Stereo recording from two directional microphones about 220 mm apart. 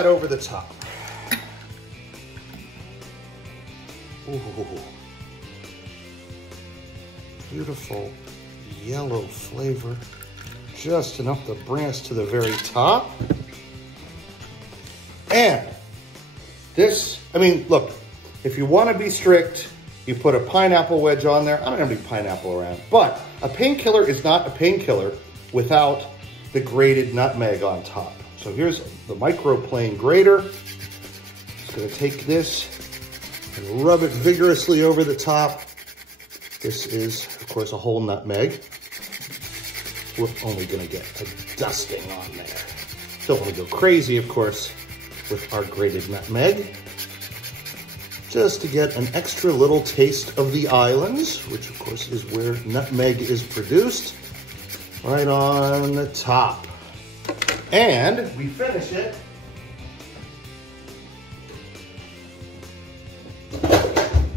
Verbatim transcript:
over the top. Ooh, beautiful yellow flavor. Just enough to bring us to the very top. And this, I mean, look, if you want to be strict, you put a pineapple wedge on there. I don't have any pineapple around, but a painkiller is not a painkiller without the grated nutmeg on top. So here's the microplane grater. Just gonna take this and rub it vigorously over the top. This is, of course, a whole nutmeg. We're only gonna get a dusting on there. Don't wanna go crazy, of course, with our grated nutmeg. Just to get an extra little taste of the islands, which of course is where nutmeg is produced, right on the top. And we finish it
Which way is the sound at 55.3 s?
15° right (ahead or behind).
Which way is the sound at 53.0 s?
15° right (ahead or behind).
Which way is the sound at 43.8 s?
15° right (ahead or behind).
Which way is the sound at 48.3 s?
15° right (ahead or behind).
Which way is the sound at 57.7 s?
5° right (ahead or behind).